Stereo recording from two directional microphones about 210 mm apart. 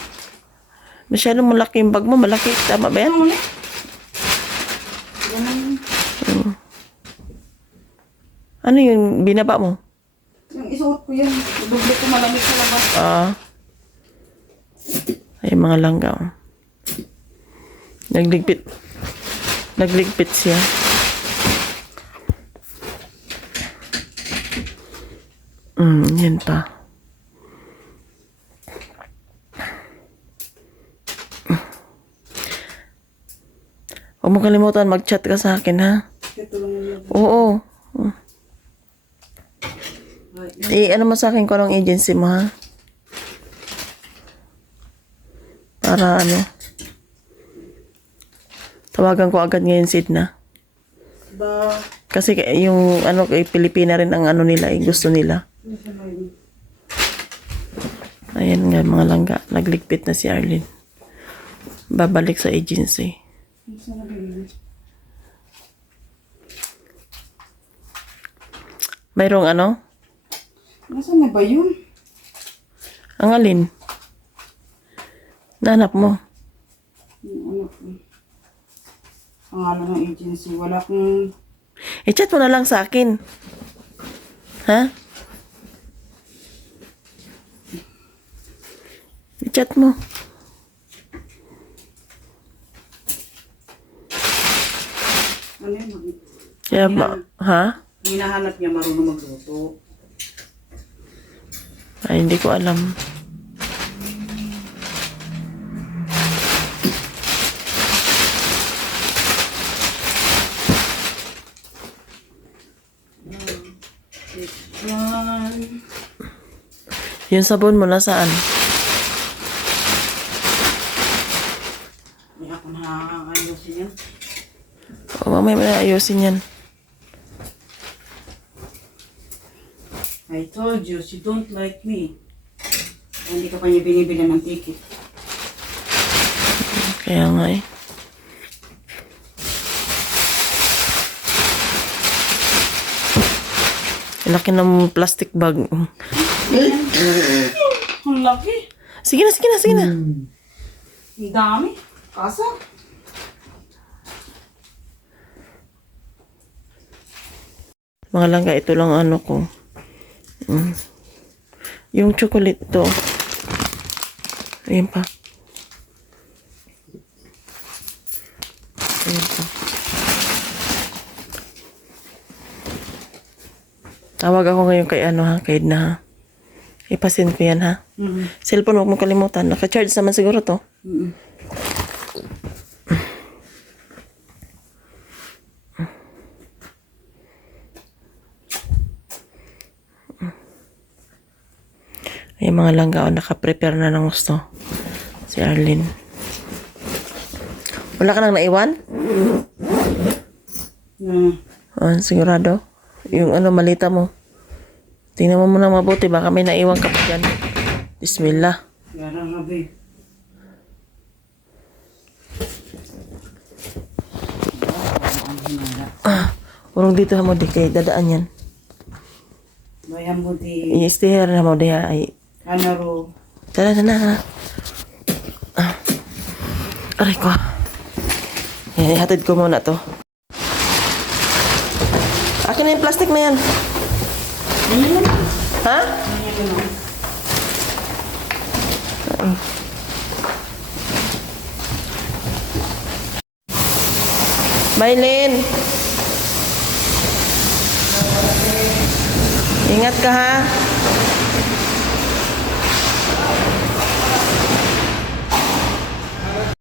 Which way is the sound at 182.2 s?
40° right (ahead or behind).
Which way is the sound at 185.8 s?
10° right (ahead or behind).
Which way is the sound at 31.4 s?
15° right (ahead or behind).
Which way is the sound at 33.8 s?
5° right (ahead or behind).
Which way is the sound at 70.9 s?
Centre (ahead or behind).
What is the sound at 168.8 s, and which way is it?
Crumpling, 10° right (ahead or behind).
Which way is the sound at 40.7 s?
15° right (ahead or behind).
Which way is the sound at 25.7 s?
15° right (ahead or behind).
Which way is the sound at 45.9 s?
15° right (ahead or behind).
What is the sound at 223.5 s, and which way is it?
Speech, centre (ahead or behind).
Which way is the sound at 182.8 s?
15° right (ahead or behind).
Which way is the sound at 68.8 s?
5° right (ahead or behind).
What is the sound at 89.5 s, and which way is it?
Speech, 5° right (ahead or behind).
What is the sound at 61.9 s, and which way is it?
Speech, 5° right (ahead or behind).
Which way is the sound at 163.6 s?
15° right (ahead or behind).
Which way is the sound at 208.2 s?
10° right (ahead or behind).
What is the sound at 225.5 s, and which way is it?
Dog, centre (ahead or behind).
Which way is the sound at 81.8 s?
10° right (ahead or behind).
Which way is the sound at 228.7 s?
5° right (ahead or behind).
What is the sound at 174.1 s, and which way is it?
Speech, 10° right (ahead or behind).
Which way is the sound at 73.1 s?
5° right (ahead or behind).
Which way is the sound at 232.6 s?
15° right (ahead or behind).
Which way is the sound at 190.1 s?
15° right (ahead or behind).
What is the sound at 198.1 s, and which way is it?
Speech, 15° right (ahead or behind).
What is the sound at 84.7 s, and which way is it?
Speech, 5° right (ahead or behind).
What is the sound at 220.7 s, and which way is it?
Speech, 10° left (ahead or behind).